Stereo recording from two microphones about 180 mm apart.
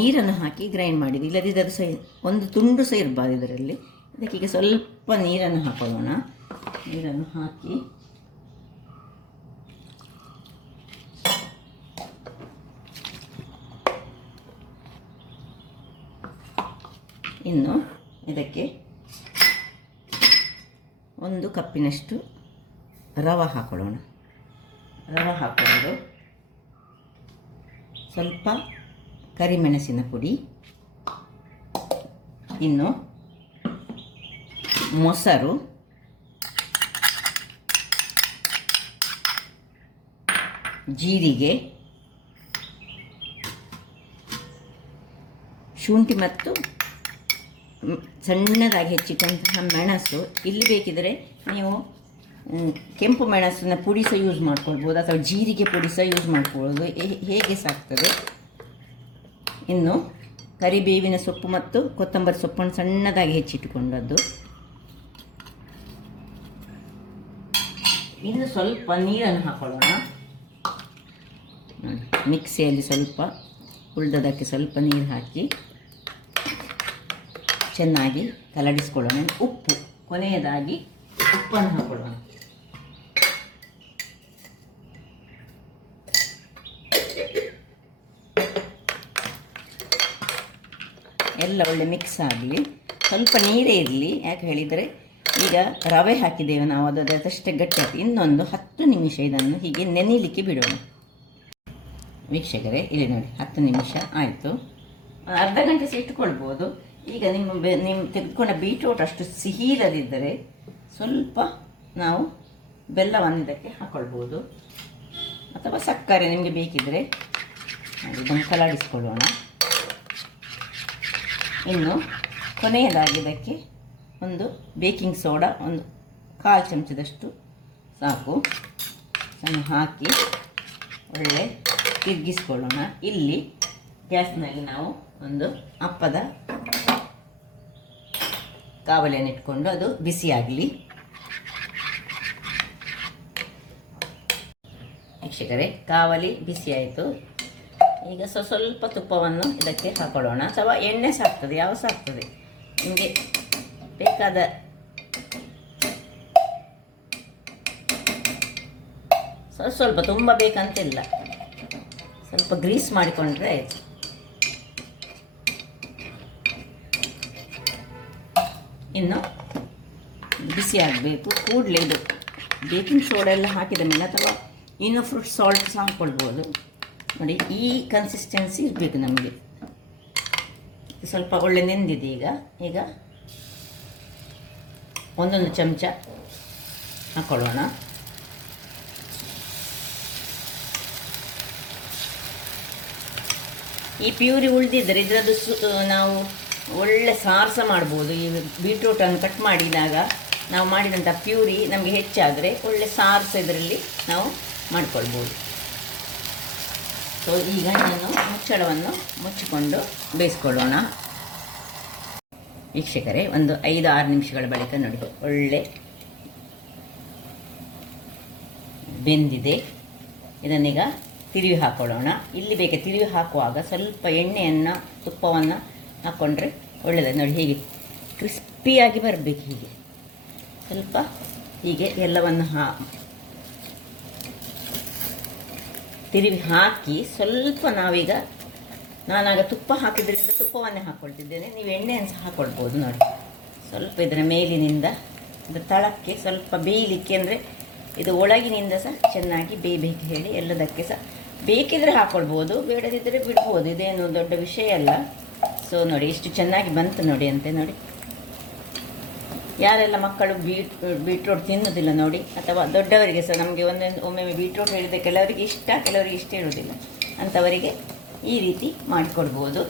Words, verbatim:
ನೀರನ್ನು ಹಾಕಿ ಗ್ರೈಂಡ್ ಮಾಡಿದ್ದು, ಇಲ್ಲದಿದ್ದರೆ ಅದು ಸಹ ಒಂದು ತುಂಡು ಸಹ ಇರಬಾರ್ದು ಇದರಲ್ಲಿ. ಇದಕ್ಕೀಗ ಸ್ವಲ್ಪ ನೀರನ್ನು ಹಾಕೊಳ್ಳೋಣ. ನೀರನ್ನು ಹಾಕಿ ಇನ್ನು ಇದಕ್ಕೆ ಒಂದು ಕಪ್ಪಿನಷ್ಟು ರವೆ ಹಾಕೊಳ್ಳೋಣ. ರವೆ ಹಾಕೊಂಡು ಸ್ವಲ್ಪ ಕರಿಮೆಣಸಿನ ಪುಡಿ, ಇನ್ನು ಮೊಸರು, ಜೀರಿಗೆ, ಶುಂಠಿ ಮತ್ತು ಸಣ್ಣದಾಗಿ ಹೆಚ್ಚಿಟ್ಟಂತಹ ಮೆಣಸು. ಇಲ್ಲಿ ಬೇಕಿದ್ದರೆ ನೀವು ಕೆಂಪು ಮೆಣಸಿನ ಪುಡಿ ಸಹ ಯೂಸ್ ಮಾಡ್ಕೊಳ್ಬೋದು ಅಥವಾ ಜೀರಿಗೆ ಪುಡಿ ಸಹ ಯೂಸ್ ಮಾಡ್ಕೊಳ್ಬೋದು, ಹೇಗೆ ಸಾಕ್ತದೆ. ಇನ್ನು ಕರಿಬೇವಿನ ಸೊಪ್ಪು ಮತ್ತು ಕೊತ್ತಂಬರಿ ಸೊಪ್ಪನ್ನು ಸಣ್ಣದಾಗಿ ಹೆಚ್ಚಿಟ್ಟುಕೊಂಡದ್ದು. ಇನ್ನು ಸ್ವಲ್ಪ ನೀರನ್ನು ಹಾಕೊಳ್ಳೋಣ. ನೋಡಿ, ಮಿಕ್ಸಿಯಲ್ಲಿ ಸ್ವಲ್ಪ ಉಳಿದದಕ್ಕೆ ಸ್ವಲ್ಪ ನೀರು ಹಾಕಿ ಚೆನ್ನಾಗಿ ಕಲಡಿಸ್ಕೊಳ್ಳೋಣ. ಉಪ್ಪು, ಕೊನೆಯದಾಗಿ ಉಪ್ಪನ್ನು ಹಾಕೊಳ್ಳೋಣ. ಎಲ್ಲ ಒಳ್ಳೆ ಮಿಕ್ಸ್ ಆಗಲಿ. ಸ್ವಲ್ಪ ನೀರೇ ಇರಲಿ, ಯಾಕೆ ಹೇಳಿದರೆ ಈಗ ರವೆ ಹಾಕಿದ್ದೇವೆ ನಾವು, ಅದು ಅದಷ್ಟೇ ಗಟ್ಟಿ ಆಗ್ತದೆ. ಇನ್ನೊಂದು ಹತ್ತು ನಿಮಿಷ ಇದನ್ನು ಹೀಗೆ ನೆನೆಯಲಿಕ್ಕೆ ಬಿಡೋಣ. ವೀಕ್ಷಕರೇ, ಇಲ್ಲಿ ನೋಡಿ ಹತ್ತು ನಿಮಿಷ ಆಯಿತು. ಅರ್ಧ ಗಂಟೆ ಸಹ ಇಟ್ಟುಕೊಳ್ಬೋದು. ಈಗ ನಿಮ್ಮ ಬೆ ನಿಮ್ಮ ತೆಗೆದುಕೊಂಡ ಬೀಟ್ರೂಟ್ ಅಷ್ಟು ಸಿಹಿ ಇಲ್ಲದಿದ್ದರೆ ಸ್ವಲ್ಪ ನಾವು ಬೆಲ್ಲವನ್ನು ಇದಕ್ಕೆ ಹಾಕ್ಕೊಳ್ಬೋದು, ಅಥವಾ ಸಕ್ಕರೆ ನಿಮಗೆ ಬೇಕಿದ್ದರೆ ಇದನ್ನು ಕಲಾಡಿಸ್ಕೊಳ್ಳೋಣ. ಇನ್ನು ಕೊನೆಯದಾಗಿ ಇದಕ್ಕೆ ಒಂದು ಬೇಕಿಂಗ್ ಸೋಡಾ ಒಂದು ಕಾಲು ಚಮಚದಷ್ಟು ಸಾಕು ಅದನ್ನು ಹಾಕಿ ಒಳ್ಳೆ ತಿರುಗಿಸ್ಕೊಳ್ಳೋಣ. ಇಲ್ಲಿ ಗ್ಯಾಸ್ನಲ್ಲಿ ನಾವು ಒಂದು ಅಪ್ಪದ ಕಾವಲಿಯನ್ನು ಇಟ್ಕೊಂಡು ಅದು ಬಿಸಿಯಾಗಲಿ. ವೀಕ್ಷಕರೇ, ಕಾವಲಿ ಬಿಸಿಯಾಯಿತು. ಈಗ ಸ್ವ ಸ್ವಲ್ಪ ತುಪ್ಪವನ್ನು ಇದಕ್ಕೆ ಹಾಕೊಳ್ಳೋಣ, ಅಥವಾ ಎಣ್ಣೆ ಸಾಕ್ತದೆ, ಯಾವ ಸಾಕ್ತದೆ ನಿಮಗೆ ಬೇಕಾದ. ಸ್ವಲ್ಪ ಸ್ವಲ್ಪ, ತುಂಬ ಬೇಕಂತಿಲ್ಲ, ಸ್ವಲ್ಪ ಗ್ರೀಸ್ ಮಾಡಿಕೊಂಡ್ರೆ ಆಯಿತು. ಇನ್ನು ಬಿಸಿ ಆಗಬೇಕು ಕೂಡಲೇ. ಇದು ಬೇಕಿಂಗ್ ಸೋಡಾ ಎಲ್ಲ ಹಾಕಿದ ಮೇಲೆ ಅಥವಾ ಇನ್ನು ಫ್ರೂಟ್ ಸಾಲ್ಟ್ ಸಹ ಹಾಕ್ಕೊಳ್ಬೋದು. ನೋಡಿ, ಈ ಕನ್ಸಿಸ್ಟೆನ್ಸಿ ಇರಬೇಕು ನಮಗೆ. ಸ್ವಲ್ಪ ಒಳ್ಳೆ ನೆಂದಿದೆ. ಈಗ ಈಗ ಒಂದೊಂದು ಚಮಚ ಹಾಕ್ಕೊಳ್ಳೋಣ. ಈ ಪ್ಯೂರಿ ಉಳಿದಿದ್ದರೆ ಇದರದ್ದು ಸು ನಾವು ಒಳ್ಳೆ ಸಾರಸ ಮಾಡ್ಬೋದು. ಈ ಬೀಟ್ರೂಟನ್ನು ಕಟ್ ಮಾಡಿದಾಗ ನಾವು ಮಾಡಿದಂಥ ಪ್ಯೂರಿ ನಮಗೆ ಹೆಚ್ಚಾದರೆ ಒಳ್ಳೆ ಸಾರಸ ಇದರಲ್ಲಿ ನಾವು ಮಾಡಿಕೊಳ್ಬೋದು. ಸೊ ಈಗ ನಾನು ಮುಚ್ಚಳವನ್ನು ಮುಚ್ಚಿಕೊಂಡು ಬೇಯಿಸ್ಕೊಳ್ಳೋಣ. ವೀಕ್ಷಕರೇ, ಒಂದು ಐದು ಆರು ನಿಮಿಷಗಳ ಬಳಿಕ ನೋಡಿ ಒಳ್ಳೆ ಬೆಂದಿದೆ. ಇದನ್ನೀಗ ತಿರುವಿ ಹಾಕೊಳ್ಳೋಣ. ಇಲ್ಲಿ ಬೇಕಾ ತಿರುವಿ ಹಾಕುವಾಗ ಸ್ವಲ್ಪ ಎಣ್ಣೆಯನ್ನು ತುಪ್ಪವನ್ನು ಹಾಕ್ಕೊಂಡ್ರೆ ಒಳ್ಳೆಯದು. ನೋಡಿ, ಹೀಗೆ ಕ್ರಿಸ್ಪಿಯಾಗಿ ಬರಬೇಕು. ಹೀಗೆ ಸ್ವಲ್ಪ ಹೀಗೆ ಎಲ್ಲವನ್ನು ಹಾ ತಿರುವಿ ಹಾಕಿ ಸ್ವಲ್ಪ ನಾವೀಗ ನಾನಾಗ ತುಪ್ಪ ಹಾಕಿದ್ರಿಂದ ತುಪ್ಪವನ್ನೇ ಹಾಕ್ಕೊಳ್ತಿದ್ದೇನೆ. ನೀವು ಎಣ್ಣೆಯನ್ನು ಸಹ ಹಾಕ್ಕೊಳ್ಬೋದು. ನೋಡಿ, ಸ್ವಲ್ಪ ಇದರ ಮೇಲಿನಿಂದ ಇದು ತಳಕ್ಕೆ ಸ್ವಲ್ಪ ಬೇಯಲಿಕ್ಕೆ, ಅಂದರೆ ಇದು ಒಳಗಿನಿಂದ ಸಹ ಚೆನ್ನಾಗಿ ಬೇಯಬೇಕು ಹೇಳಿ ಎಲ್ಲದಕ್ಕೆ ಸಹ ಬೇಕಿದ್ರೆ ಹಾಕ್ಕೊಳ್ಬೋದು, ಬೇಡದಿದ್ದರೆ ಬಿಡ್ಬೋದು. ಇದೇನು ದೊಡ್ಡ ವಿಷಯ ಅಲ್ಲ. ಸೊ ನೋಡಿ, ಎಷ್ಟು ಚೆನ್ನಾಗಿ ಬಂತು ನೋಡಿ ಅಂತೆ. ನೋಡಿ, ಯಾರೆಲ್ಲ ಮಕ್ಕಳು ಬೀಟ್ ಬೀಟ್ರೂಟ್ ತಿನ್ನೋದಿಲ್ಲ ನೋಡಿ, ಅಥವಾ ದೊಡ್ಡವರಿಗೆ ಸಹ ನಮಗೆ ಒಂದೊಂದು ಒಮ್ಮೊಮ್ಮೆ ಬೀಟ್ರೂಟ್ ಹೇಳಿದೆ ಕೆಲವರಿಗೆ ಇಷ್ಟ, ಕೆಲವರಿಗೆ ಇಷ್ಟ ಇರೋದಿಲ್ಲ, ಅಂಥವರಿಗೆ ಈ ರೀತಿ ಮಾಡಿಕೊಡ್ಬೋದು.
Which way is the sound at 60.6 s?
65° left (ahead or behind).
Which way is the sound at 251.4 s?
85° left.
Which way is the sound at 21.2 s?
65° left (ahead or behind).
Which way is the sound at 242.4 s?
70° left (ahead or behind).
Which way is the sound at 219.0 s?
70° left (ahead or behind).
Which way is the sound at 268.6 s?
75° left (ahead or behind).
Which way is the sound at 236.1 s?
75° left (ahead or behind).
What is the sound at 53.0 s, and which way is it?
A woman's voice, 60° left (ahead or behind).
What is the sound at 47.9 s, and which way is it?
A woman's voice, 55° left (ahead or behind).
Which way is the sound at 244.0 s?
80° left.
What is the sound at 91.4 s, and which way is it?
Speech, 55° left (ahead or behind).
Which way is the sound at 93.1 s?
60° left (ahead or behind).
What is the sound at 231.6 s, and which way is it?
Speech, 75° left (ahead or behind).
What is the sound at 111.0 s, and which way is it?
Speech, 65° left (ahead or behind).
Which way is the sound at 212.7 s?
80° left.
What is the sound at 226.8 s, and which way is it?
A woman's voice, 65° left (ahead or behind).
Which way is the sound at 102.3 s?
65° left (ahead or behind).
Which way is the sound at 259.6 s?
85° left.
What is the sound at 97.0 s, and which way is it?
Speech, 75° left (ahead or behind).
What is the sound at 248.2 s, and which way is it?
Speech, 80° left.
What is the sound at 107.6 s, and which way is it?
Speech, 60° left (ahead or behind).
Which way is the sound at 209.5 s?
65° left (ahead or behind).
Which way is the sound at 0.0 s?
55° left (ahead or behind).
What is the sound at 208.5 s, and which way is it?
Speech, 70° left (ahead or behind).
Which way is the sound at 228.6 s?
70° left (ahead or behind).